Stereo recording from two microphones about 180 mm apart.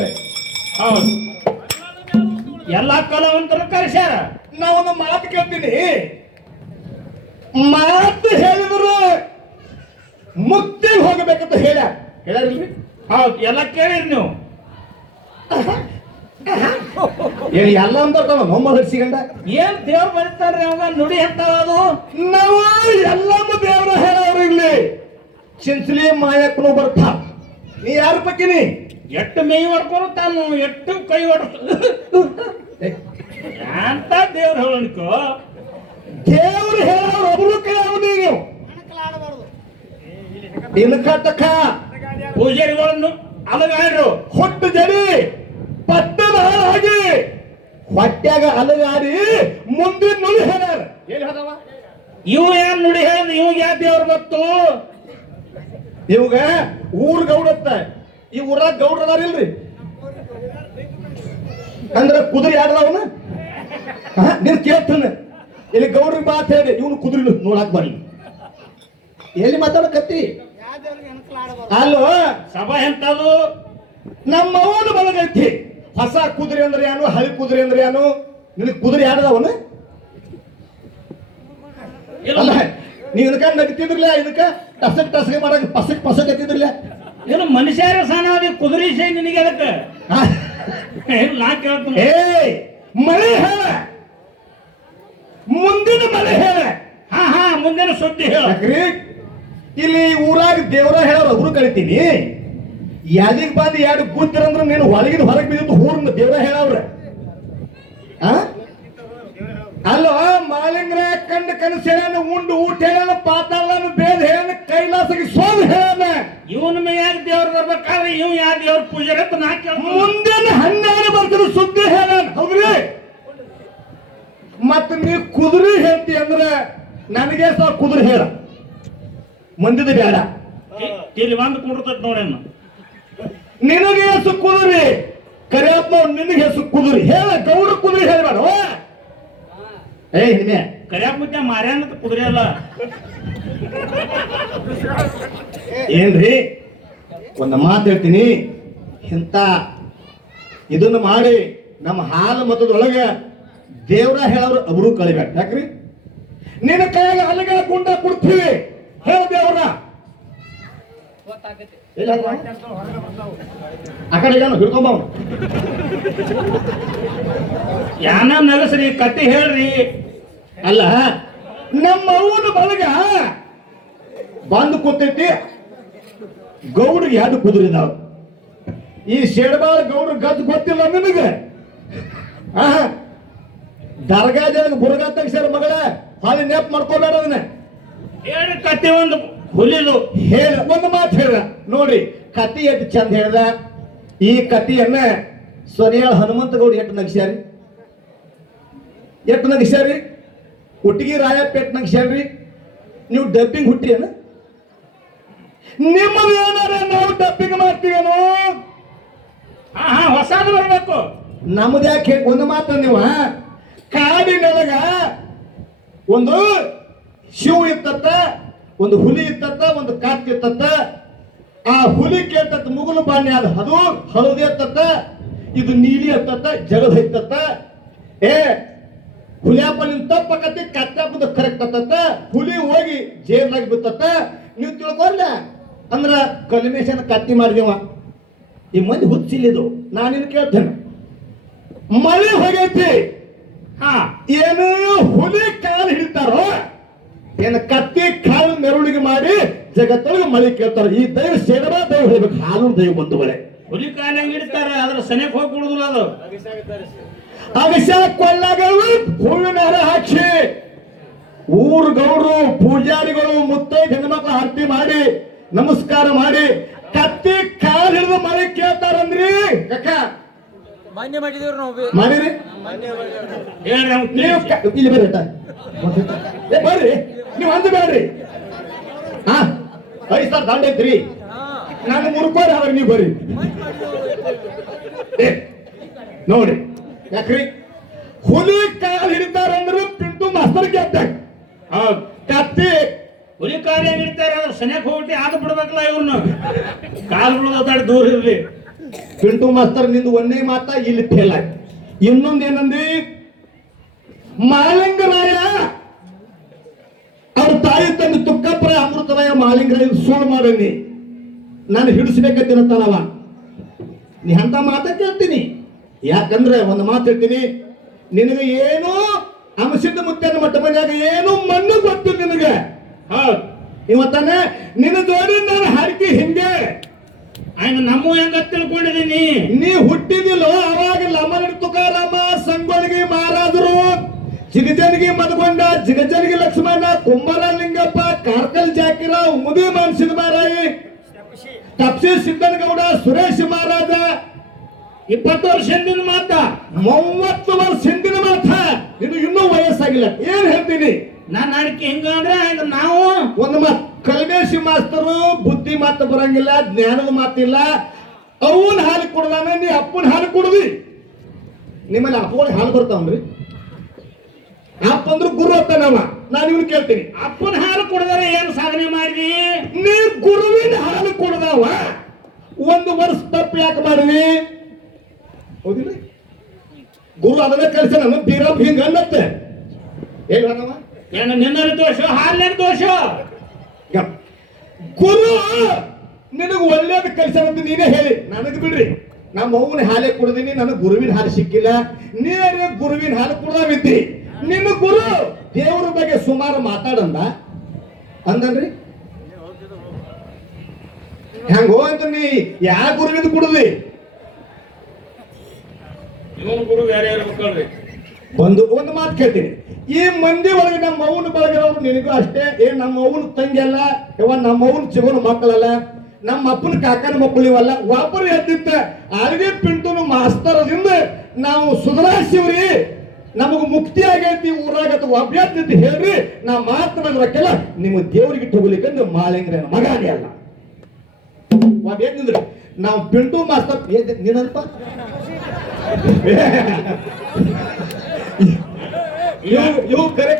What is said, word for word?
ಎಲ್ಲಾ ಕಲಾವಂತರು ಕರೆಸ್ಯಾರ. ನಾವು ಒಂದು ಮಾತು ಕೇಳ್ತೀನಿ, ಮಾತು ಹೇಳಿದ್ರು ಮುಕ್ತಿಗೆ ಹೋಗಬೇಕಂತ ಹೇಳ ಹೇಳ್ಯಾರಿಲ್ರಿ? ಹೌದು, ಎಲ್ಲ ಕೇಳಿರಿ ನೀವು. ಎಲ್ಲ ಅಂತಾರ ನಮ್ಮ ಹರಿಸಿಗಂಡ ಏನ್ ದೇವ್ರ ಬರೀತಾರ್ರಿ ಅವಾಗ ನುಡಿ ಅಂತಾರ. ಅದು ನಾವು ಎಲ್ಲಮ್ಮ ದೇವ್ರ ಹೇಳವ್ರು. ಇಲ್ಲಿ ಚಿಂಚಲಿ ಮಾಯಕ್ಕನು ಬರ್ತಾವ. ನೀ ಯಾರ ಪಕ್ಕಿನಿ? ಎಟ್ಟು ಮೈ ಹೊಡ್ಕೊಂಡು ತಾನು ಎಟ್ಟು ಕೈ ಹೊಡ್ತ ಅಂತ ದೇವ್ರ ಹೇಳನ್ಕೋ. ದೇವ್ರು ಹೇಳೋರು ಒಬ್ರು ಕೈ ಅವ್ರು ನೀವು ಇನ್ಕ ತಕ್ಕ ಪೂಜಾರಿಗಳನ್ನು ಅಲಗಾಡ್ರು ಹೊಟ್ಟು ಜಡಿ ಪಟ್ಟದ ಹಾಳಾಗಿ ಹೊಟ್ಯಾಗ ಅಲಗಾಡಿ ಮುಂದಿನ ನುಡಿ ಹೇಳ್ಯಾರ. ಏನ್ ಹೇಳವ ಇವು? ಏನ್ ನುಡಿ ಹೇಳ? ಇವಾಗ ಯಾವ ದೇವ್ರು ಗೊತ್ತು? ಇವಾಗ ಊರ್ ಗೌಡತ್ತ. ಈ ಊರಾಗ ಗೌಡ್ರ ಅದಾರಿಲ್ರಿ? ಅಂದ್ರ ಕುದುರೆ ಆಡದವನ ನೀನ್ ಕೇಳ್ತಾನೆ. ಇಲ್ಲಿ ಗೌಡ್ರಿಗೆ ಮಾತು ಹೇಳಿ ಇವನು ಕುದುರೆ ನೋಡಕ್ ಬರ್ಲಿ. ಎಲ್ಲಿ ಮಾತಾಡಕತ್ತಿ? ಅಲ್ವ ಸಭಾ ಎಂತದು? ನಮ್ಮ ಅವನ ಬಳಗೈತಿ. ಹೊಸ ಕುದುರೆ ಅಂದ್ರೆ ಏನು, ಹಳಿ ಕುದುರೆ ಅಂದ್ರೆ ಏನು? ನಿನಗೆ ಕುದುರೆ ಆಡದವನ? ಅಲ್ಲ ನೀವ್ ಇದಕ್ಕ ನಗ್ತಿದ್ರಲ್ಲ, ಇದಕ್ಕ ಟಸಕ್ ಟಸಕ್ ಮಾಡಕ್ ಪಸಕ್ ಪಸಕ್ ಎತ್ತಿದ್ರಲ್ಲ. ಏನು ಮನುಷ್ಯರ ಸಾನ ಕುದುರೆ ಶೈ ನಿನಗೆ ಅದಕ್ಕೆ ನಾ ಕೇಳ್ತೀನಿ. ಏ ಮಳೆ ಹೇಳ, ಮುಂದಿನ ಮಳೆ ಹೇಳ. ಹಾ ಹಾ ಮುಂದಿನ ಸುದ್ದಿ ಹೇಳಿ. ಇಲ್ಲಿ ಊರಾಗ ದೇವರ ಹೇಳೋರು ಒಬ್ರು ಕಳಿತೀನಿ. ಯಾದಿಗ್ ಬಂದು ಎರಡು ಕೂತಿರಂದ್ರ ನೀನು ಒಳಗಿನ ಹೊರಗೆ ಬಿದ್ದು ಹೂರ್ನ ದೇವರ ಹೇಳವ್ರ. ಅಲ್ಲೋ ಮಾಲಿಂಗ್ರ ಕಂಡ ಕನಸು ಹೇಳ, ಉಂಡು ಊಟ ಹೇಳ, ಪಾತಾಳನ ಬೇದ ಹೇಳ, ಕೈಲಾಸಕ್ಕೆ ಸೋದು ಹೇಳ. ಇವನ ಯಾರ ದೇವ್ರ ಬರ್ಬೇಕಾದ್ರೆ ಇವ್ ಯಾರ ದೇವ್ರ ಪೂಜೆ ನಾ ಕೇಳ. ಮುಂದಿನ ಹನ್ನೆರಡು ಬರ್ತಾರೆ ಸುದ್ದಿ ಹೇಳ. ಹೌದ್ರಿ? ಮತ್ತ ನೀ ಕುದುರೆ ಹೇಳ್ತಿ ಅಂದ್ರೆ ನನಗೆ ಸಹ ಕುದುರೆ ಹೇಳ, ಮಂದಿದ ಬೇಡ. ಇಲ್ಲಿ ಒಂದು ಕುಡ್ತದ ನೋಡೇನು? ನಿನಗೆ ಹೆಸು ಕುದುರೆ ಕರಿಯಪ್ಪ, ನಿನಗೆ ಹೆಸು ಕುದುರೆ ಹೇಳ. ಗೌಡ ಕುದುರೆ ಹೇಳ್ಬೇಡ. ಏ ಹಿನ್ನೆ ಕರಿಯಪ್ಪ ಮುದ್ದೆ ಮಾರ್ಯಾನ ಕುದುರೆ ಅಲ್ಲ ಏನ್ರಿ? ಒಂದು ಮಾತು ಹೇಳ್ತೀನಿ. ಇಂಥ ಇದನ್ನು ಮಾಡಿ ನಮ್ಮ ಹಾಲು ಮತದೊಳಗೆ ದೇವ್ರ ಹೇಳೋರು ಅವರು ಕಳಿಬೇಕ. ಯಾಕ್ರಿ? ನಿನ್ನ ಕೈಯಾಗ ಅಲ್ಲಿಗ ಗುಂಡ ಕೊಡ್ತೀವಿ ಹೇಳ ದೇವ್ರ. ಆ ಕಡೆ ಹಿಡ್ಕೊಂಬ ಯಾನ ನಗಸ್ರಿ ಕತ್ತಿ ಹೇಳ್ರಿ. ಅಲ್ಲ ನಮ್ಮ ಅವನ ಬಳಗ ಬಂದು ಕೂತೈತಿ. ಗೌಡ್ರಿಗೆ ಎರಡು ಕುದುರೆ ಇದಾವ. ಈ ಶೇಡ್ಬಾಳ ಗೌಡ್ರ ಗದ್ದು ಗೊತ್ತಿಲ್ಲ ನಿನಗೆ? ಆ ದರ್ಗಾದಾಗ ಬುರ್ಗಾ ತೆಗ್ಸ್ಯಾರ ಮಗಳ. ಹಾಲಿ ನೆಪ್ ಮಾಡ್ಕೊಬೇಡ ಅದನ್ನ. ಹೇಳಿ ಕತ್ತಿ ಒಂದು ಹುಲಿದು ಹೇಳ. ಒಂದು ಮಾತು ಹೇಳ ನೋಡಿ. ಕತ್ತಿ ಎಷ್ಟು ಚಂದ ಹೇಳ್ದ. ಈ ಕತ್ತಿಯನ್ನ ಸೊನಿಯಾಳ ಹನುಮಂತ ಗೌಡ ಎಷ್ಟು ನಗಿಸ್ಯಾರಿ, ಎಷ್ಟು ನಗಿಸ್ಯಾರಿ. ಹುಟ್ಟಿಗೆ ರಾಯಪ್ಪ ಎಷ್ಟು ನಗಿಸ್ಯಾರ್ರಿ. ನೀವು ಡಬ್ಬಿಂಗ್ ಹುಟ್ಟಿಯೇನ? ನಿಮ್ಮದು ಏನಾರ ನಾವು ಡಬ್ಬಿಂಗ್ ಮಾಡ್ತೀವೇನೋ? ಹಾ ಹಾ ಹೊಸದು ಬರ್ಬೇಕು. ನಮ್ದು ಯಾಕೆ? ಒಂದು ಮಾತ್ರ ನೀವು ಕಾಡಿನೊಳಗ ಒಂದು ಶಿವ ಇತ್ತತ್ತ, ಒಂದು ಹುಲಿ ಇತ್ತತ್ತ, ಒಂದು ಕಾಟ್ ಇತ್ತತ್ತ. ಆ ಹುಲಿ ಕೇಳ್ತತ್ತ ಮುಗುಲು ಬಾಣೆ ಅದು ಅದು ಹಳದಿ ಹತ್ತತ್ತ, ಇದು ನೀಲಿ ಹತ್ತತ್ತ, ಜಗದ್ ಹೈತತ್ತ. ಏ ಹುಲಿಯಪ್ಪ ನಿಮ್ ತಪ್ಪಕತ್ತಿ, ಕತ್ತಪ್ಪದ ಕರೆಕ್ಟ್ ಹತ್ತತ್ತ. ಹುಲಿ ಹೋಗಿ ಜೇರ್ಲಾಗಿ ಬಿತ್ತತ್ತ. ನೀವು ತಿಳ್ಕೊಲ್ಲ ಅಂದ್ರ ಕಲ್ಮೇಶನ್ ಕತ್ತಿ ಮಾಡಿದೇವ. ಈ ಮಂದಿ ಹುಚ್ಚಿಲ್ಲಿದು ನಾನಿನ್ ಕೇಳ್ತೇನೆ. ಮಳೆ ಹೋಗೈತಿ, ಹಾ ಏನು ಹುಲಿ ಕಾಲು ಹಿಡಿತಾರೋ ಏನ ಕತ್ತಿ ಕಾಲು ಮೆರವಣಿಗೆ ಮಾಡಿ ಜಗತ್ತೊಳಗೆ ಮಳೆ ಕೇಳ್ತಾರ. ಈ ದೈವ ಸೇಡಬ ದೈವ ಹೇಳ್ಬೇಕು, ಹಾಲು ದೈವ ಬಂದು ಬಳೆ ಹುಲಿ ಕಾಲ ಹೆಂಗ್ ಹಿಡಿತಾರ, ಅದ್ರ ಸನೇಕ್ ಹೋಗಿ ಕುಡುದಿಲ್ಲ. ಅದು ಅಗಸ್ಯ ಕೊಳ್ಳಗಳು ಹೂವಿನ ಹಾರ ಹಾಕಿ ಊರ್ ಗೌಡ್ರು ಪೂಜಾರಿಗಳು ಮುತ್ತೈದು ಹೆಣ್ಮಕ್ಳು ಆರತಿ ಮಾಡಿ ನಮಸ್ಕಾರ ಮಾಡಿ ಕತ್ತಿ ಕಾಲು ಹಿಡಿದು ಮಳೆ ಕೇಳ್ತಾರಂದ್ರಿ. ಕಕ್ಕ ಮಾನ್ಯ ಮಾಡಿದೇವ್ರಿ ನಾವು ಮಾಡಿರಿ ಇಲ್ಲಿ ಬರ್ರಿ ಬರ್ರಿ ನೀವು ಅಂದ ಬೇಡ್ರಿ. ಹಾ ಐದು ಸಾವಿರ ದಂಡ ಐತ್ರಿ, ನಾನು ಮುರ್ಕೋರಿ ಅವಾಗ ನೀವು ಬರ್ರಿ ನೋಡಿ. ಯಾಕ್ರಿ ಹುಲಿ ಕಾಲು ಹಿಡಿತಾರಂದ್ರು ಪಿಂಟು ಮಾಸ್ತರ್ ಗೆದ್ದಾಗ ಕತ್ತಿ ಹುಲಿ ಕಾಲು ಹೆಂಗ್ ಹಿಡಿತಾರ ಸನ್ಯಾಕ ಹೋಗ್ಬಿಟ್ಟು ಆಗ ಬಿಡ್ಬೇಕಲ್ಲ ಇವ್ರನ್ನ. ಕಾಲು ಬಿಡೋದಾಡಿ ದೂರ ಇರ್ಲಿ. ಪಿಂಟು ಮಾಸ್ತರ್ ನಿಂದು ಒಂದೇ ಮಾತ ಇಲ್ಲಿ ಫೇಲ್ ಆಯ್ತು. ಇನ್ನೊಂದ್ ಏನಂದ್ರಿ, ಮಾಲಿಂಗರಾಯ ಅವ್ರ ತಾಯಿ ತಂದೆ ತುಕ್ಕಪ್ಪರ ಅಮೃತರಾಯ ಮಾಲಿಂಗರಾಯ ಸುಳ್ಳು ಮಾಡನಿ ನಾನು ಹಿಡಿಸ್ಬೇಕಂತಿರತ್ತಲ್ಲವ. ನೀ ಅಂತ ಮಾತ ಕೇಳ್ತೀನಿ. ಯಾಕಂದ್ರೆ ಒಂದು ಮಾತು ಹೇಳ್ತೀನಿ, ನಿನಗೆ ಏನು ಅಂಶದ ಮುತ್ತನ ಮಟ್ಟ ಮನೆಯಾಗ ಏನು ಮಣ್ಣು ಗೊತ್ತು ನಿನಗೆ. ಹೌದು ಇವತ್ತಾನೆ ನಿನ್ನ ಜೋಡಿ ನಾನು ಹಾಡ್ಕಿ ಹಿಂಗೆ ಹಂಗ ನಮ್ಮ ಹೆಂಗ ತಿಳ್ಕೊಂಡಿದೀನಿ. ನೀ ಹುಟ್ಟಿದಿಲ್ಲೋ ಅವಾಗ ಲಮನ ತುಕಾರಾಮ ಸಂಗೊಳ್ಗಿ ಮಹಾರಾಜರು ಜಿಗಜನಗಿ ಮದಗೊಂಡ ಜಿಗಜನಗಿ ಲಕ್ಷ್ಮಣ ಕುಂಬಾರ ಲಿಂಗಪ್ಪ ಕಾರ್ಕಲ್ ಜಾಕಿರ ಉಮದಿ ಮಾನಸಿದ ಮಾರಾಯಿ ತಪ್ಸಿ ಸಿದ್ದನಗೌಡ ಸುರೇಶ್ ಮಹಾರಾಜ ಇಪ್ಪತ್ತು ವರ್ಷ ಹಿಂದಿನ ಮಾತ, ಮೂವತ್ತು ವರ್ಷ ಹಿಂದಿನ ಮಾತ. ಇದು ಇನ್ನೂ ವಯಸ್ಸಾಗಿಲ್ಲ. ಏನ್ ಹೇಳ್ತೀನಿ ನಾನು ಅಡಿಕೆ ಹಿಂಗ ಅಂದ್ರೆ ನಾವು ಒಂದು ಮಾತು ಕಲ್ಮೇಶಿ ಮಾಸ್ತರು ಬುದ್ಧಿ ಮಾತು ಬರಂಗಿಲ್ಲ, ಜ್ಞಾನದ ಮಾತಿಲ್ಲ. ಅವನ್ ಹಾಲು ಕುಡ್ದಾನೆ, ನೀ ಅಪ್ಪನ ಹಾಲು ಕುಡ್ದಿ. ನಿಮ್ಮಲ್ಲಿ ಅಪ್ಪಗಳಿಗೆ ಹಾಲು ಬರ್ತಾವನ್ರಿ? ಅಪ್ಪ ಅಂದ್ರೆ ಗುರು ಅತ್ತನವ. ನಾನು ಇವನು ಕೇಳ್ತೀನಿ, ಅಪ್ಪನ ಹಾಲು ಕುಡ್ದಾರೆ ಏನು ಸಾಧನೆ ಮಾಡಿದಿ? ನೀ ಗುರುವಿನ ಹಾಲು ಕುಡ್ದಾವ ಒಂದು ವರ್ಷ ತಪ್ಪು ಯಾಕೆ ಮಾಡಿದಿ? ಹೌದಿಲ್ಲ? ಗುರು ಅದನ್ನೇ ಕಲಿಸ ನಮ್ಮ ಬೀರಪ್ಪ ಹಿಂಗ ಅನ್ನತ್ತೆ. ಏನವ ಏನು ನಿನ್ನ ದೋಷ ಹಾಲಿನ ದೋಷ? ಗುರು ನಿನಗೆ ಒಳ್ಳೇದು ಕಲಿಸಂತ ನೀನೇ ಹೇಳಿ ನನಗೆ ಬಿಡ್ರಿ. ನಮ್ಮ ಅವ್ವನ ಹಾಲೇ ಕುಡ್ದೀನಿ, ನನಗೆ ಗುರುವಿನ ಹಾಲು ಸಿಕ್ಕಿಲ್ಲ. ನೀನೇ ಗುರುವಿನ ಹಾಲು ಕುಡ್ದಾವಿದ್ದಿ. ನಿಮ್ಮ ಗುರು ದೇವರ ಬಗ್ಗೆ ಸುಮಾರು ಮಾತಾಡಂದ ಅಂದನ್ರಿ. ಹೆಂಗ ಹೋಯ್ತು ನೀ ಯಾ ಗುರುವಿನ ಕುಡ್ದಿ? ಗುರು ಬೇರೆ ಒಂದು ಒಂದು ಮಾತು ಕೇಳ್ತೀನಿ. ಈ ಮಂದಿ ಒಳಗೆ ನಮ್ಮ ಅವ್ವನ ಬಳಗದವ್ರು ನಿನಗೂ ಅಷ್ಟೇ. ಏನ್ ನಮ್ಮ ಅವ್ವನ ತಂಗಿ ಅಲ್ಲ, ಇವ ನಮ್ಮ ಅವ್ವನ ಚಿಗೋನ ಮಕ್ಕಳಲ್ಲ, ನಮ್ಮ ಅಪ್ಪನ ಕಾಕನ ಮಕ್ಕಳು ಇವಲ್ಲ. ಒಬ್ಬರು ಎದ್ದಿತ್ತ ಅರ್ಗೆ ಪಿಂಟುನು ಮಾಸ್ತರದಿಂದ ನಾವು ಸುಧಾರಿಸಿವ್ರಿ, ನಮಗ ಮುಕ್ತಿ ಆಗೈತಿ ಊರಾಗ ಒಬ್ಬ ಹೇಳ್ರಿ. ನಾ ಮಾತನಾಡಬೇಕಲ್ಲ ನಿಮ್ಮ ದೇವರಿಗೆ ತಗೋಲಿಕ್ಕಂದ್ರೆ ಮಾಲಿಂಗ್ರ ಮಗಾನೇ ಅಲ್ಲ. ಒಬ್ಬ ಎದ್ದಿದ್ರಿ ನಾವು ಪಿಂಟು ಮಾಸ್ತರ್ ನೀನಲ್ಪ ಇವು ಕರೆ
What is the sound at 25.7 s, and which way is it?
A man's voice, 35° right (ahead or behind).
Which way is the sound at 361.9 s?
40° right (ahead or behind).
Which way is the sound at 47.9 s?
35° right (ahead or behind).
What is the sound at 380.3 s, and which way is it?
A man's voice, 35° right (ahead or behind).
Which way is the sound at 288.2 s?
35° right (ahead or behind).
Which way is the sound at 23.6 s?
35° right (ahead or behind).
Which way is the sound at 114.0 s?
35° right (ahead or behind).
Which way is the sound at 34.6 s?
35° right (ahead or behind).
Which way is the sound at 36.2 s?
35° right (ahead or behind).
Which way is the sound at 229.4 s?
35° right (ahead or behind).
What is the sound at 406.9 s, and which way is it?
A man's voice, 40° right (ahead or behind).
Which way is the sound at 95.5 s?
35° right (ahead or behind).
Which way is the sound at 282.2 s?
35° right (ahead or behind).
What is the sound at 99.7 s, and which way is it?
A man's voice, 40° right (ahead or behind).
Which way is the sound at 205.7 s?
35° right (ahead or behind).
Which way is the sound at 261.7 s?
35° right (ahead or behind).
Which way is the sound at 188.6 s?
35° right (ahead or behind).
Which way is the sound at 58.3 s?
35° right (ahead or behind).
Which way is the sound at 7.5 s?
35° right (ahead or behind).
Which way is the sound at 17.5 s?
35° right (ahead or behind).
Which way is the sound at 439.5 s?
35° right (ahead or behind).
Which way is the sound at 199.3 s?
35° right (ahead or behind).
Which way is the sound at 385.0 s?
35° right (ahead or behind).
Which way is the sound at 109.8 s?
35° right (ahead or behind).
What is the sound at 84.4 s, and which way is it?
A man's voice, 35° right (ahead or behind).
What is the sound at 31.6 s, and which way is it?
A man's voice, 35° right (ahead or behind).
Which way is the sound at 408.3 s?
40° right (ahead or behind).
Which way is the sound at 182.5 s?
35° right (ahead or behind).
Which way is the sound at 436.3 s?
40° right (ahead or behind).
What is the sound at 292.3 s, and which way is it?
A man's voice, 35° right (ahead or behind).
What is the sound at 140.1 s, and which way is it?
Speech, 35° right (ahead or behind).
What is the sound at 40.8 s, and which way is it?
A man's voice, 35° right (ahead or behind).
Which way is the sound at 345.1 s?
40° right (ahead or behind).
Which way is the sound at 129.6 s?
40° right (ahead or behind).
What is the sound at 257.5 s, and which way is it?
Speech, 35° right (ahead or behind).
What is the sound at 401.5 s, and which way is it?
A man's voice, 35° right (ahead or behind).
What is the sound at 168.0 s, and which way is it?
A man's voice, 35° right (ahead or behind).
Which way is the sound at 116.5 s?
35° right (ahead or behind).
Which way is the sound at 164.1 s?
35° right (ahead or behind).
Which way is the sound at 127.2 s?
40° right (ahead or behind).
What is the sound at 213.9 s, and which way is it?
A man's voice, 35° right (ahead or behind).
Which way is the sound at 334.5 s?
40° right (ahead or behind).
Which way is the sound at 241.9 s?
40° right (ahead or behind).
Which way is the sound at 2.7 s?
35° right (ahead or behind).